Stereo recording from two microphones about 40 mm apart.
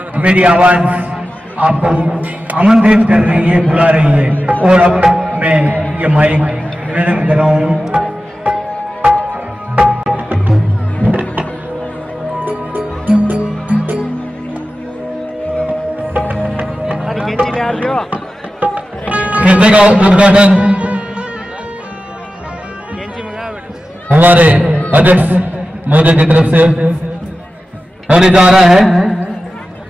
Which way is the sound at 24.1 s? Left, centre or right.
Right.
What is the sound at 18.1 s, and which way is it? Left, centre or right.
Music, right.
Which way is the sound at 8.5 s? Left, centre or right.
Right.